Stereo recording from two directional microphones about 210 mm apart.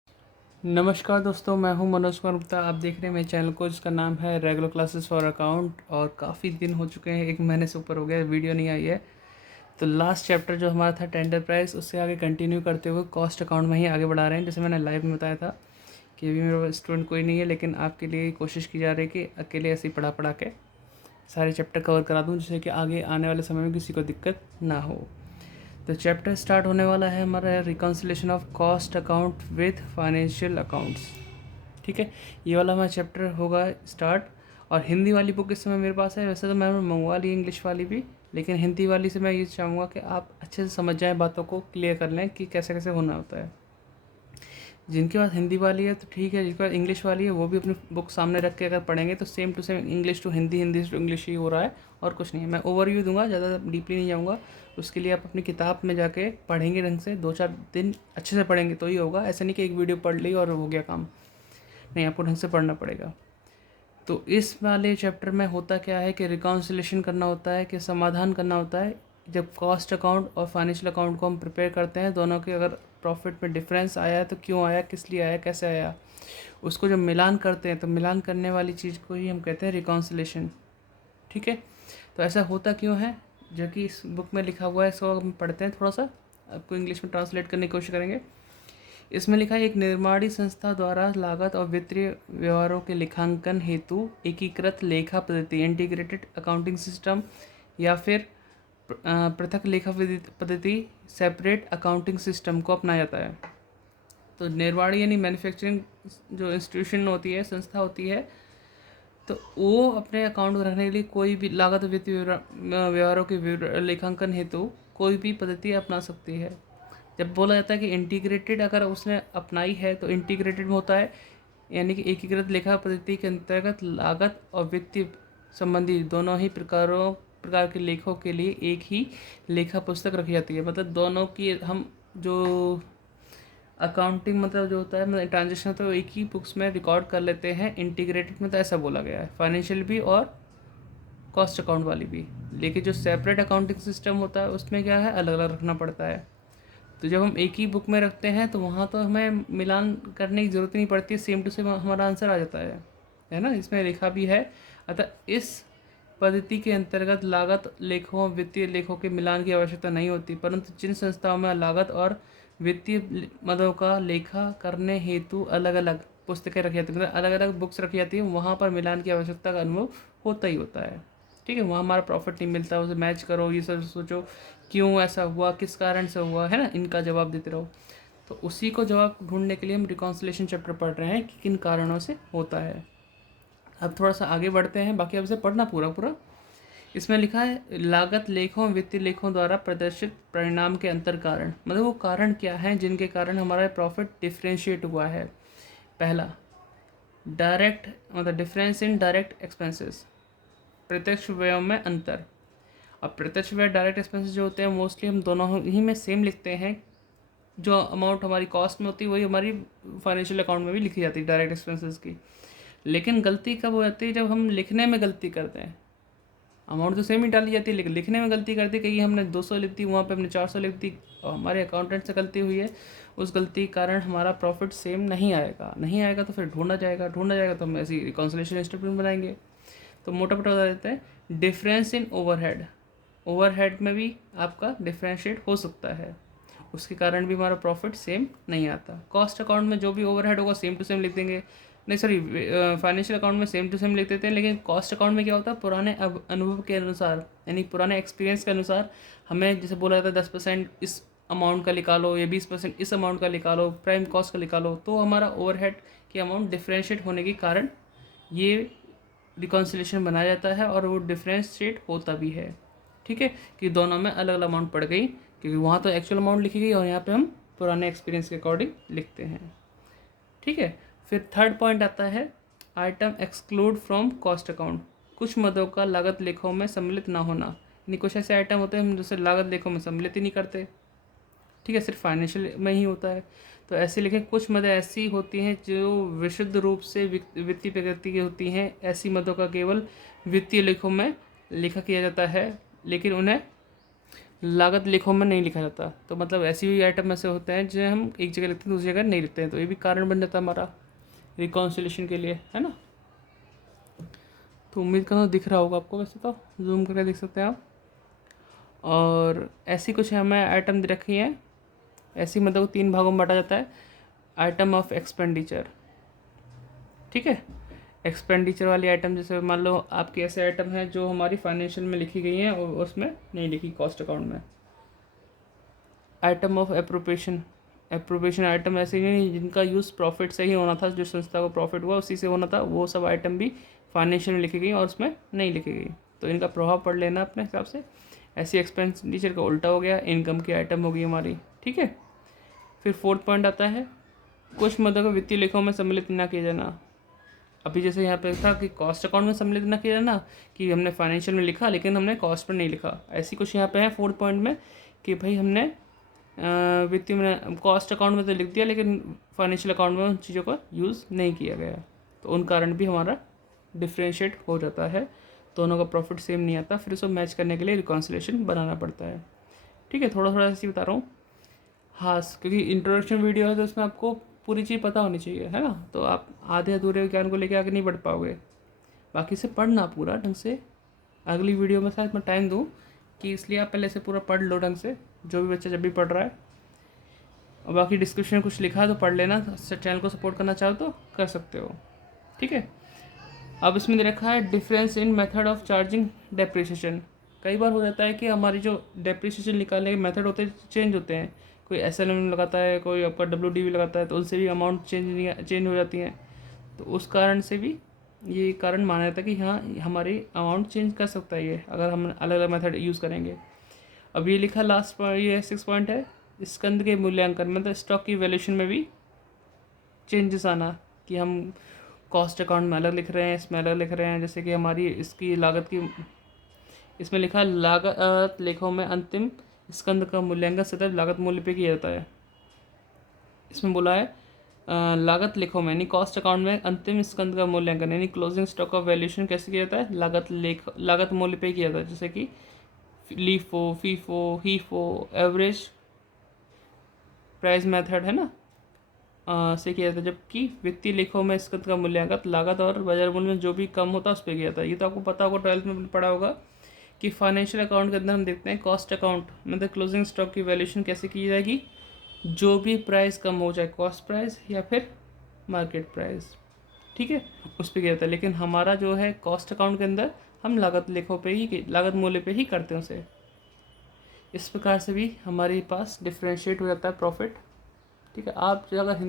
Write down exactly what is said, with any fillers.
नमस्कार दोस्तों, मैं हूं मनोज कुमार गुप्ता। आप देख रहे हैं मेरे चैनल को जिसका नाम है रेगुलर क्लासेस फॉर अकाउंट। और काफ़ी दिन हो चुके हैं, एक महीने से ऊपर हो गया वीडियो नहीं आई है। तो लास्ट चैप्टर जो हमारा था टेंडर प्राइस, उससे आगे कंटिन्यू करते हुए कॉस्ट अकाउंट में ही आगे बढ़ा रहे हैं। जैसे मैंने लाइव में बताया था कि अभी मेरा स्टूडेंट कोई नहीं है, लेकिन आपके लिए कोशिश की जा रही है कि अकेले ऐसे ही पढ़ा पढ़ा के सारे चैप्टर कवर करा दूँ, जिससे कि आगे आने वाले समय में किसी को दिक्कत ना हो। तो चैप्टर स्टार्ट होने वाला है हमारा reconciliation of cost account with financial accounts. ठीक है, ये वाला हमारा चैप्टर होगा स्टार्ट। और हिंदी वाली बुक इस समय मेरे पास है। वैसे तो मैं मंगवा ली इंग्लिश वाली भी, लेकिन हिंदी वाली से मैं ये चाहूँगा कि आप अच्छे से समझ जाएं, बातों को क्लियर कर लें कि कैसे कैसे होना होता है। जिनके पास हिंदी वाली है तो ठीक है, जिनके पास इंग्लिश वाली है वो भी अपनी बुक सामने रख के अगर पढ़ेंगे तो same to same English to Hindi, Hindi to English ही हो रहा है और कुछ नहीं है। मैं ओवरव्यू दूंगा, ज़्यादा डीपली नहीं जाऊँगा। उसके लिए आप अपनी किताब में जाके पढ़ेंगे ढंग से, दो चार दिन अच्छे से पढ़ेंगे तो ही होगा। ऐसा नहीं कि एक वीडियो पढ़ ली और हो गया काम, नहीं, आपको ढंग से पढ़ना पड़ेगा। तो इस वाले चैप्टर में होता क्या है कि रिकॉन्सिलेशन करना होता है, कि समाधान करना होता है। जब कॉस्ट अकाउंट और फाइनेंशियल अकाउंट को हम प्रिपेयर करते हैं, दोनों के अगर प्रॉफिट में डिफरेंस आया है तो क्यों आया, किस लिए आया, कैसे आया, उसको जब मिलान करते हैं तो मिलान करने वाली चीज़ को ही हम कहते हैं रिकॉन्सिलेशन। ठीक है, तो ऐसा होता क्यों है, जो कि इस बुक में लिखा हुआ है, इसको हम पढ़ते हैं। थोड़ा सा आपको इंग्लिश में ट्रांसलेट करने की कोशिश करेंगे। इसमें लिखा है, एक निर्माणी संस्था द्वारा लागत और वित्तीय व्यवहारों के लेखांकन हेतु एकीकृत लेखा पद्धति, इंटीग्रेटेड अकाउंटिंग सिस्टम, या फिर पृथक लेखा पद्धति, सेपरेट अकाउंटिंग सिस्टम को अपनाया जाता है। तो निर्माणी यानी मैन्युफैक्चरिंग जो इंस्टीट्यूशन होती है, संस्था होती है, तो वो अपने अकाउंट को रखने के लिए कोई भी लागत वित्तीय व्यवहारों के लेखांकन हेतु कोई भी पद्धति अपना सकती है। जब बोला जाता है कि इंटीग्रेटेड अगर उसने अपनाई है तो इंटीग्रेटेड में होता है, यानी कि एकीकृत लेखा पद्धति के अंतर्गत लागत और वित्तीय संबंधी दोनों ही प्रकारों प्रकार के लेखों के लिए एक ही लेखा पुस्तक रखी जाती है। मतलब दोनों की हम जो अकाउंटिंग मतलब जो होता है, मतलब ट्रांजेक्शन होता है, वो एक ही बुक्स में रिकॉर्ड कर लेते हैं। इंटीग्रेटेड में तो ऐसा बोला गया है, फाइनेंशियल भी और कॉस्ट अकाउंट वाली भी। लेकिन जो सेपरेट अकाउंटिंग सिस्टम होता है उसमें क्या है, अलग अलग रखना पड़ता है। तो जब हम एक ही बुक में रखते हैं तो वहाँ तो हमें मिलान करने की ज़रूरत नहीं पड़ती, सेम टू सेम हमारा आंसर आ जाता है, है ना, इसमें लिखा भी है। अतः इस पद्धति के अंतर्गत लागत लेखों वित्तीय लेखों के मिलान की आवश्यकता नहीं होती, परंतु जिन संस्थाओं में लागत और वित्तीय मदों का लेखा करने हेतु अलग अलग पुस्तकें रखी जाती हैं, मतलब अलग अलग बुक्स रखी जाती हैं, वहाँ पर मिलान की आवश्यकता का अनुभव होता ही होता है। ठीक है, वहाँ हमारा प्रॉफिट नहीं मिलता, उसे मैच करो, ये सब सोचो क्यों ऐसा हुआ, किस कारण से हुआ, है ना, इनका जवाब देते रहो। तो उसी को जवाब ढूंढने के लिए हम रिकॉन्सिलेशन चैप्टर पढ़ रहे हैं कि किन कारणों से होता है। अब थोड़ा सा आगे बढ़ते हैं, बाकी अब इसे पढ़ना पूरा पूरा। इसमें लिखा है, लागत लेखों वित्तीय लेखों द्वारा प्रदर्शित परिणाम के अंतर कारण, मतलब वो कारण क्या हैं जिनके कारण हमारा प्रॉफिट डिफ्रेंशिएट हुआ है। पहला, डायरेक्ट मतलब डिफरेंस इन डायरेक्ट एक्सपेंसेस, प्रत्यक्ष व्यय में अंतर। अब प्रत्यक्ष व्यय डायरेक्ट एक्सपेंसेस जो होते हैं मोस्टली हम दोनों ही में सेम लिखते हैं। जो अमाउंट हमारी कॉस्ट में होती है वही हमारी फाइनेंशियल अकाउंट में भी लिखी जाती है डायरेक्ट एक्सपेंसेस की। लेकिन गलती कब हो जाती है, जब हम लिखने में गलती करते हैं। अमाउंट तो सेम ही डाली जाती है, लेकिन लिखने में गलती करती है। कहीं हमने दो सौ लिख दी, वहाँ पे हमने चार सौ लिख दी, और हमारे अकाउंटेंट से गलती हुई है, उस गलती के कारण हमारा प्रॉफिट सेम नहीं आएगा। नहीं आएगा तो फिर ढूंढा जाएगा, ढूंढा जाएगा तो हम ऐसी रिकॉन्सिलेशन स्टेटमेंट बनाएंगे। तो मोटा मोटा बता देते हैं, डिफरेंस इन ओवरहेड, ओवरहेड में भी आपका डिफ्रेंशिएट हो सकता है, उसके कारण भी हमारा प्रॉफिट सेम नहीं आता। कॉस्ट अकाउंट में जो भी ओवरहेड होगा सेम टू सेम लिख देंगे, नहीं सॉरी फाइनेंशियल अकाउंट में सेम टू सेम लिख देते हैं। लेकिन कॉस्ट अकाउंट में क्या होता है, पुराने अनुभव के अनुसार, यानी पुराने एक्सपीरियंस के अनुसार हमें जैसे बोला जाता है दस परसेंट इस अमाउंट का निकालो या बीस परसेंट इस अमाउंट का निकालो, प्राइम कॉस्ट का निकालो, तो हमारा ओवरहेड की अमाउंट डिफ्रेंशिएट होने के कारण ये रिकॉन्सिलेशन बनाया जाता है और वो डिफरेंशिएट होता भी है, ठीक है, कि दोनों में अलग अलग अमाउंट पड़ गई, क्योंकि वहाँ तो एक्चुअल अमाउंट लिखी गई और यहाँ पे हम पुराने एक्सपीरियंस के अकॉर्डिंग लिखते हैं, ठीक है। फिर थर्ड पॉइंट आता है item exclude from cost account, कुछ मदों का लागत लेखों में सम्मिलित ना होना, यानी कुछ ऐसे आइटम होते हैं हम जैसे लागत लेखों में सम्मिलित ही नहीं करते, ठीक है, सिर्फ फाइनेंशियल में ही होता है। तो ऐसे लिखें, कुछ मदें ऐसी होती हैं जो विशुद्ध रूप से वित्तीय प्रकृति की होती हैं, ऐसी मदों का केवल वित्तीय लेखों में लिखा किया जाता है, लेकिन उन्हें लागत लेखों में नहीं लिखा जाता। तो मतलब ऐसी भी आइटम ऐसे होते हैं जो हम एक जगह लिखते हैं दूसरी जगह नहीं लिखते हैं, तो ये भी कारण बन जाता है हमारा रिकॉन्सिलेशन के लिए, है ना। तो उम्मीद करता हूँ दिख रहा होगा आपको, वैसे तो जूम करके देख सकते हैं आप। और ऐसी कुछ हमें आइटम दे रखी हैं, ऐसी मतलब तीन भागों में बांटा जाता है। आइटम ऑफ एक्सपेंडिचर, ठीक है, एक्सपेंडिचर वाली आइटम जैसे मान लो आपकी ऐसे आइटम है जो हमारी फाइनेंशियल में लिखी गई हैं और उसमें नहीं लिखी कॉस्ट अकाउंट में। Item of appropriation, appropriation item ऐसे नहीं जिनका यूज़ प्रॉफिट से ही होना था, जो संस्था को प्रॉफिट हुआ उसी से होना था, वो सब आइटम भी फाइनेंशियल में लिखी गई और उसमें नहीं लिखी गई, तो इनका प्रभाव पढ़ लेना अपने हिसाब से। ऐसी एक्सपेंडिचर का उल्टा हो गया, इनकम की आइटम होगी हमारी, ठीक है। फिर फोर्थ पॉइंट आता है कुछ मदों को वित्तीय लेखों में सम्मिलित न किया जाना। अभी जैसे यहाँ पे था कि कॉस्ट अकाउंट में सम्मिलित न किया जाना, कि हमने फाइनेंशियल में लिखा लेकिन हमने कॉस्ट पर नहीं लिखा, ऐसी कुछ यहाँ पे है फोर्थ पॉइंट में कि भाई हमने वित्तीय में कॉस्ट अकाउंट में तो लिख दिया लेकिन फाइनेंशियल अकाउंट में उन चीज़ों का यूज़ नहीं किया गया, तो उन कारण भी हमारा डिफ्रेंशिएट हो जाता है, दोनों का प्रॉफिट सेम नहीं आता, फिर उसको मैच करने के लिए रिकॉन्सिलेशन बनाना पड़ता है, ठीक है। थोड़ा थोड़ा ऐसे बता रहा हूँ, हाँ, क्योंकि इंट्रोडक्शन वीडियो है तो उसमें आपको पूरी चीज़ पता होनी चाहिए, है ना, तो आप आधे अधूरे ज्ञान को लेकर आगे नहीं बढ़ पाओगे। बाकी से पढ़ना पूरा ढंग से, अगली वीडियो में शायद मैं टाइम दूँ कि इसलिए आप पहले से पूरा पढ़ लो ढंग से, जो भी बच्चा जब भी पढ़ रहा है। और बाकी डिस्क्रिप्शन में कुछ लिखा है तो पढ़ लेना, चैनल को सपोर्ट करना चाहो तो कर सकते हो, ठीक है। अब इसमें दे रखा है difference in method of charging depreciation. कई बार हो जाता है कि हमारी जो डेप्रिसिएशन निकालने के मेथड होते हैं चेंज होते हैं, कोई एस एल एम लगाता है, कोई आपका डब्ल्यू डी बी लगाता है, तो उनसे भी अमाउंट चेंज चेंज हो जाती हैं, तो उस कारण से भी ये कारण माना जाता है कि हाँ हमारी अमाउंट चेंज कर सकता है ये, अगर हम अलग अलग मेथड यूज़ करेंगे। अब ये लिखा लास्ट ये सिक्स पॉइंट है, स्कंद के मूल्यांकन मतलब स्टॉक की वैल्यूएशन में भी चेंजेस आना, कि हम कॉस्ट अकाउंट में अलग लिख रहे हैं, इसमें अलग लिख रहे हैं, जैसे कि हमारी इसकी लागत की, इसमें लिखा लागत लेखों में अंतिम स्कंद का मूल्यांकन सदैव लागत मूल्य पे किया जाता है। इसमें बोला है आ, लागत लेखों में यानी कॉस्ट अकाउंट में अंतिम स्कंद का मूल्यांकन यानी क्लोजिंग स्टॉक ऑफ वैल्यूएशन कैसे किया जाता है, लागत लेख लागत मूल्य पे किया जाता है, जैसे कि LIFO, FIFO, हीफो, average price method है ना, आ, से किया जाता है। जबकि वित्तीय लेखों में स्कंद का मूल्यांकन लागत और बाजार मूल्य में जो भी कम होता है उस पर किया जाता है। ये तो आपको पता होगा, ट्वेल्थ में पढ़ा होगा कि फाइनेंशियल अकाउंट के अंदर हम देखते हैं कॉस्ट अकाउंट मतलब क्लोजिंग स्टॉक की वैल्यूएशन कैसे की जाएगी, जो भी प्राइस कम हो जाए, कॉस्ट प्राइस या फिर मार्केट प्राइस, ठीक है, उस पर किया जाता है। लेकिन हमारा जो है कॉस्ट अकाउंट के अंदर हम लागत लेखों पे ही लागत मूल्य पे ही करते हैं उसे। इस प्रकार से भी हमारे पास डिफ्रेंशिएट हो जाता है प्रॉफिट, ठीक है। आप अगर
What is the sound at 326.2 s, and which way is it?
Speech, 35° left (ahead or behind).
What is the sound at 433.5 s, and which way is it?
Speech, 35° left (ahead or behind).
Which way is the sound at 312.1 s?
40° left (ahead or behind).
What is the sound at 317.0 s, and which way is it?
A woman's voice, 40° left (ahead or behind).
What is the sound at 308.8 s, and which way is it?
Speech, 40° left (ahead or behind).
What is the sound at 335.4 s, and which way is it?
Speech, 40° left (ahead or behind).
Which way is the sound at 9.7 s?
35° left (ahead or behind).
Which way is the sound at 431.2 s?
35° left (ahead or behind).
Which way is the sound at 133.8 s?
45° left (ahead or behind).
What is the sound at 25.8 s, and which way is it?
Speech, 45° left (ahead or behind).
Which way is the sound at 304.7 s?
45° left (ahead or behind).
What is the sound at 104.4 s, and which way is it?
Speech, 50° left (ahead or behind).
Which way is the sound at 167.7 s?
45° left (ahead or behind).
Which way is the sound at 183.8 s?
45° left (ahead or behind).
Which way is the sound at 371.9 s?
40° left (ahead or behind).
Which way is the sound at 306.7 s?
45° left (ahead or behind).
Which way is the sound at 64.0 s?
45° left (ahead or behind).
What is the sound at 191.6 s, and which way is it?
Speech, 45° left (ahead or behind).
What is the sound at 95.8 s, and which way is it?
Speech, 50° left (ahead or behind).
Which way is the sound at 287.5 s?
45° left (ahead or behind).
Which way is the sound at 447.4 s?
35° left (ahead or behind).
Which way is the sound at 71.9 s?
45° left (ahead or behind).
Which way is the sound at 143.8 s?
45° left (ahead or behind).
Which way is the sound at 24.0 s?
35° left (ahead or behind).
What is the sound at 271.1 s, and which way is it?
Speech, 35° left (ahead or behind).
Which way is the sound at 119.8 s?
45° left (ahead or behind).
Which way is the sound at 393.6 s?
35° left (ahead or behind).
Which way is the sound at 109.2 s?
50° left (ahead or behind).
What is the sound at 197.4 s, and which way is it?
Speech, 45° left (ahead or behind).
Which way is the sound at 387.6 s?
35° left (ahead or behind).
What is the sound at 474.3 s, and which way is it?
Speech, 40° left (ahead or behind).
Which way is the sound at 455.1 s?
40° left (ahead or behind).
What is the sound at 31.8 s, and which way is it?
Speech, 35° left (ahead or behind).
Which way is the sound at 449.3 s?
35° left (ahead or behind).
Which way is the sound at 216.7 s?
45° left (ahead or behind).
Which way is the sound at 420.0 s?
35° left (ahead or behind).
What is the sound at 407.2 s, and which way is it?
Speech, 40° left (ahead or behind).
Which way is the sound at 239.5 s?
45° left (ahead or behind).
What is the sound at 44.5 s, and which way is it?
Speech, 45° left (ahead or behind).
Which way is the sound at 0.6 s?
25° left (ahead or behind).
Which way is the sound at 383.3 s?
50° left (ahead or behind).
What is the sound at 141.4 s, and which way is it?
Speech, 50° left (ahead or behind).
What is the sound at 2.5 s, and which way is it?
Speech, 50° left (ahead or behind).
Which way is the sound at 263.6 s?
45° left (ahead or behind).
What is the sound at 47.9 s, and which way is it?
Speech, 45° left (ahead or behind).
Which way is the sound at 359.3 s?
35° left (ahead or behind).